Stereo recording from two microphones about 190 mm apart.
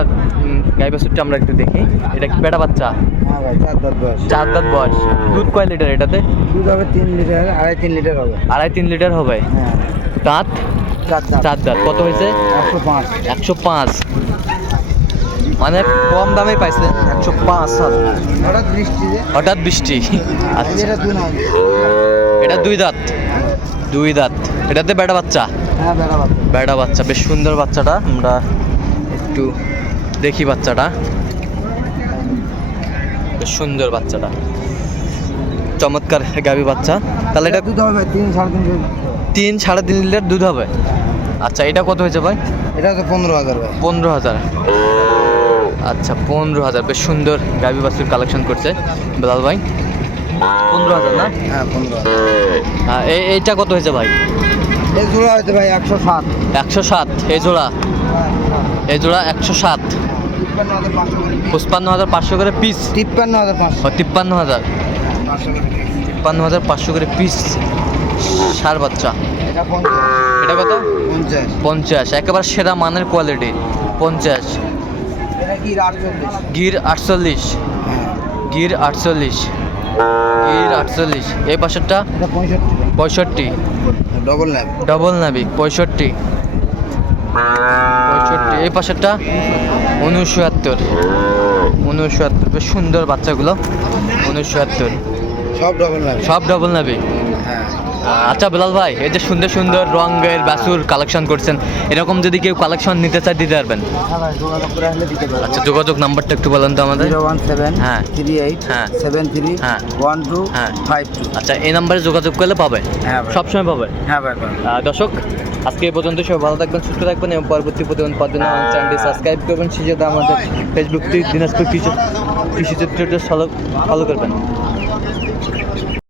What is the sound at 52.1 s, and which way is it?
A man's voice, 45° left (ahead or behind).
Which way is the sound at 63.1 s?
65° left (ahead or behind).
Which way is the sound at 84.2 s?
55° left (ahead or behind).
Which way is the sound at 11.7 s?
50° left (ahead or behind).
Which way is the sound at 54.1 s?
55° left (ahead or behind).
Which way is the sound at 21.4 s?
40° left (ahead or behind).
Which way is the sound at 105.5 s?
Centre (ahead or behind).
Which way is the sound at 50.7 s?
40° left (ahead or behind).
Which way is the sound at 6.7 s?
35° right (ahead or behind).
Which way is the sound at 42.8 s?
55° left (ahead or behind).